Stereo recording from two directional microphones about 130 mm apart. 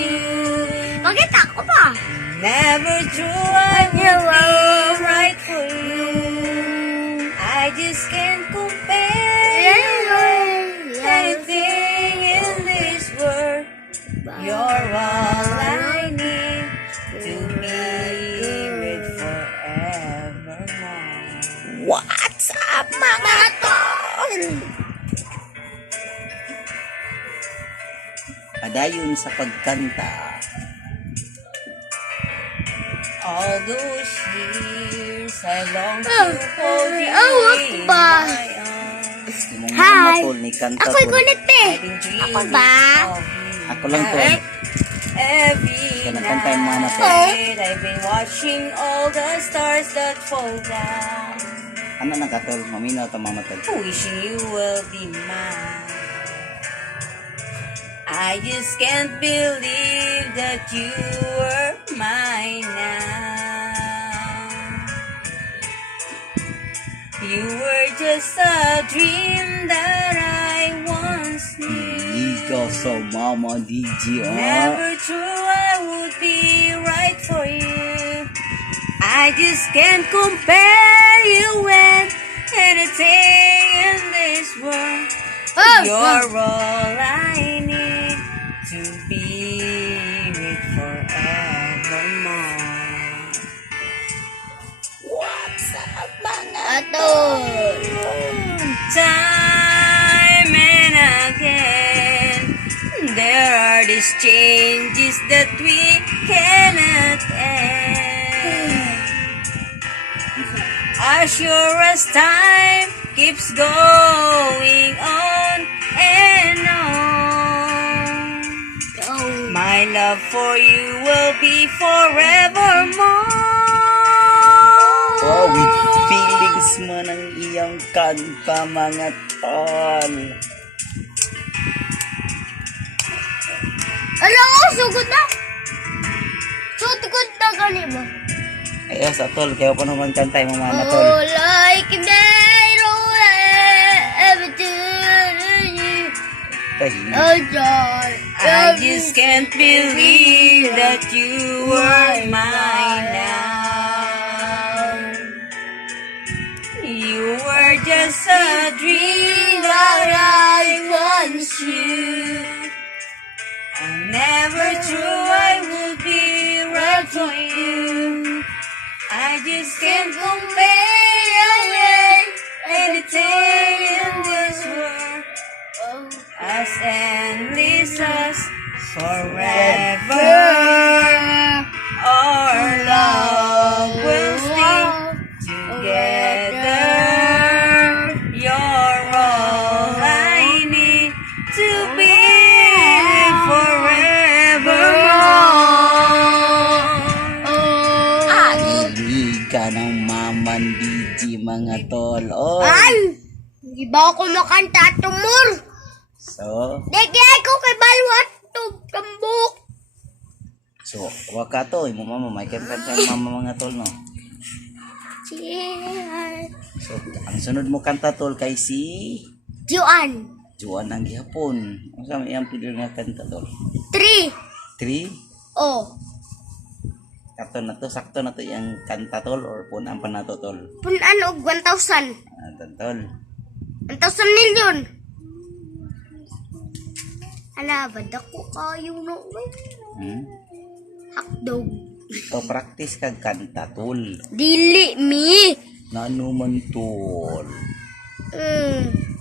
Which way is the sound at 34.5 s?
15° right (ahead or behind).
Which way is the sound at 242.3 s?
35° left (ahead or behind).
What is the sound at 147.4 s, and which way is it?
Child singing, 35° right (ahead or behind).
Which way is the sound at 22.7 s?
5° right (ahead or behind).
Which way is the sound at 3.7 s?
10° right (ahead or behind).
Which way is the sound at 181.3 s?
25° right (ahead or behind).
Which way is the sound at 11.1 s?
10° right (ahead or behind).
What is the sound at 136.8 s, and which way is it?
Music, 30° right (ahead or behind).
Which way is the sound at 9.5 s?
20° right (ahead or behind).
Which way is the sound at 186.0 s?
15° right (ahead or behind).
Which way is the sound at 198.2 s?
Centre (ahead or behind).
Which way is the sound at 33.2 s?
20° right (ahead or behind).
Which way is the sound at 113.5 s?
20° right (ahead or behind).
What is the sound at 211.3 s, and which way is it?
A man's voice, 10° left (ahead or behind).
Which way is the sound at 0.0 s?
15° right (ahead or behind).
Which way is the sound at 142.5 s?
45° right (ahead or behind).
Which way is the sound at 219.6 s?
40° right (ahead or behind).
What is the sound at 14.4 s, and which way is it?
Music, 20° right (ahead or behind).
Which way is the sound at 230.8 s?
20° right (ahead or behind).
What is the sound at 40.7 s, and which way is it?
Speech, 35° right (ahead or behind).